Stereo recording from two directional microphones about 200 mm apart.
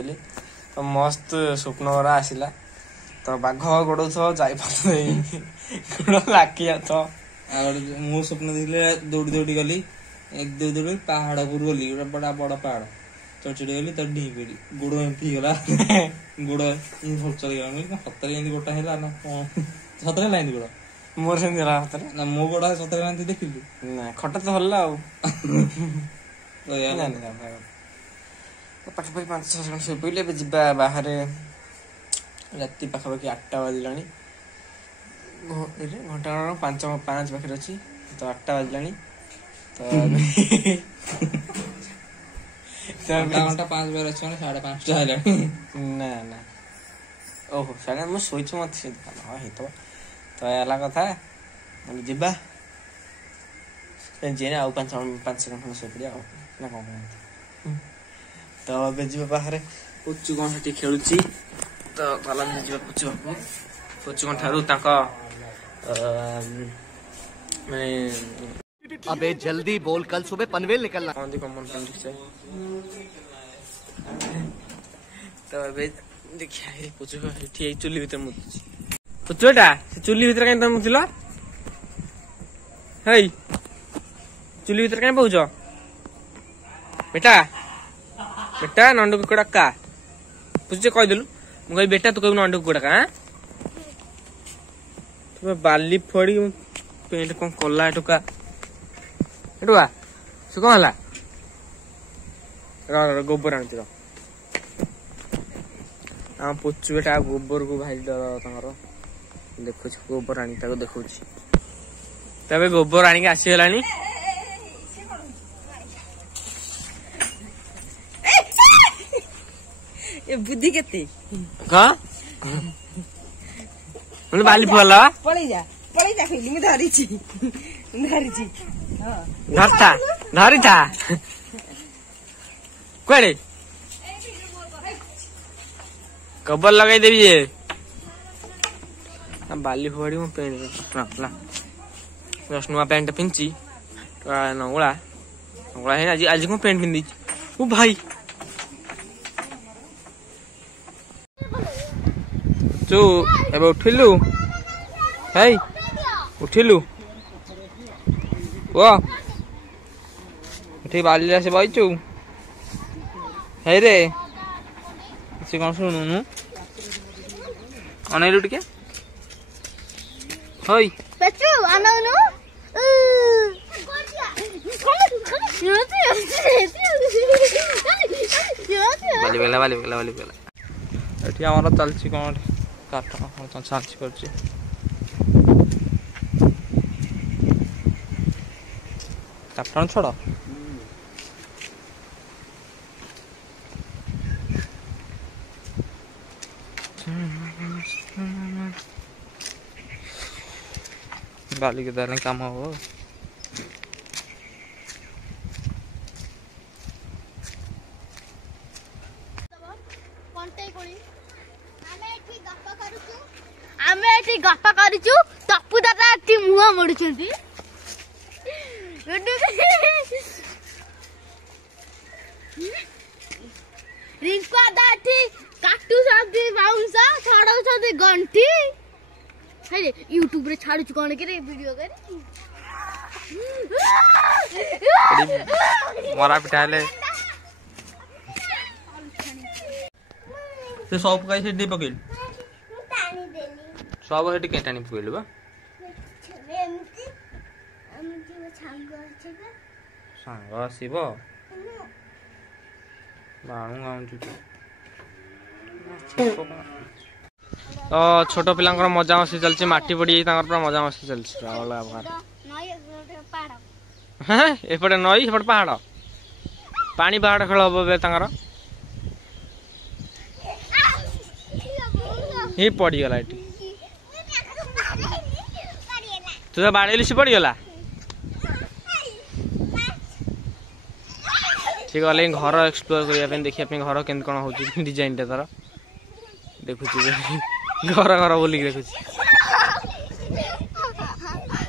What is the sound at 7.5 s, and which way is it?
A man's voice, 25° left (ahead or behind).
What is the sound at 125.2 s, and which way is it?
Speech, 30° left (ahead or behind).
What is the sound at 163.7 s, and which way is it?
Speech, centre (ahead or behind).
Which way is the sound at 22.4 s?
20° left (ahead or behind).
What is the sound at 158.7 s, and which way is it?
Speech, 5° right (ahead or behind).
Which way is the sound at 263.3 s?
Centre (ahead or behind).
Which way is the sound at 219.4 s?
25° right (ahead or behind).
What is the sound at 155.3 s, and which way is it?
Speech, 10° right (ahead or behind).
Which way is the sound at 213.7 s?
Centre (ahead or behind).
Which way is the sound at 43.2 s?
25° left (ahead or behind).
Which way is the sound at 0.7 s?
Centre (ahead or behind).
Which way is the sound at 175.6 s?
10° right (ahead or behind).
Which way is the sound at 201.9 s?
5° right (ahead or behind).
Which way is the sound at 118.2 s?
55° left (ahead or behind).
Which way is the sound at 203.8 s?
10° right (ahead or behind).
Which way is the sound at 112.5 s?
5° left (ahead or behind).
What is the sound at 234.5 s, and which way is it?
Speech, 20° right (ahead or behind).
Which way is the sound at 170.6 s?
5° right (ahead or behind).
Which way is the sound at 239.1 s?
50° right (ahead or behind).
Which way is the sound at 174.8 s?
20° right (ahead or behind).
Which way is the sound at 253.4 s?
Centre (ahead or behind).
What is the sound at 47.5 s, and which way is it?
Speech, 10° right (ahead or behind).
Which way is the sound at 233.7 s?
60° right (ahead or behind).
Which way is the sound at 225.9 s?
50° right (ahead or behind).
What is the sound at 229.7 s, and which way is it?
Speech, 50° right (ahead or behind).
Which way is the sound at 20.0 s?
20° left (ahead or behind).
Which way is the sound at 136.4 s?
5° left (ahead or behind).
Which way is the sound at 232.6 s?
10° right (ahead or behind).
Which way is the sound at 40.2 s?
Centre (ahead or behind).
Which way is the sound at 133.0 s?
Centre (ahead or behind).